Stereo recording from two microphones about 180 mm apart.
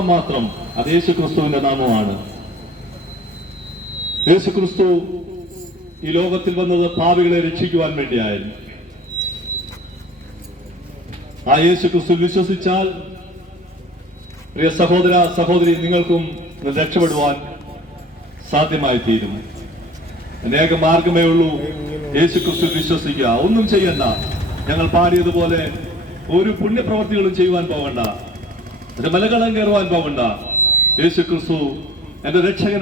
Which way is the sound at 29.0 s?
45° right (ahead or behind).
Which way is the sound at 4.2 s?
45° right (ahead or behind).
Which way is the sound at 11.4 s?
45° right (ahead or behind).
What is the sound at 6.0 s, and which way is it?
A man's voice, 45° right (ahead or behind).